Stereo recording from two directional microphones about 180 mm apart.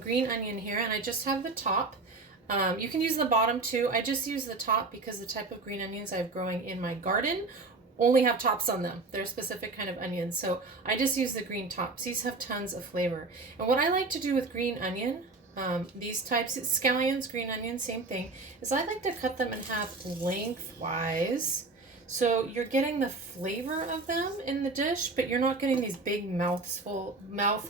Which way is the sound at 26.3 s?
35° right (ahead or behind).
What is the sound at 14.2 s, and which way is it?
A woman's voice, 50° right (ahead or behind).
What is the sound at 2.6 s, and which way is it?
Speech, 50° right (ahead or behind).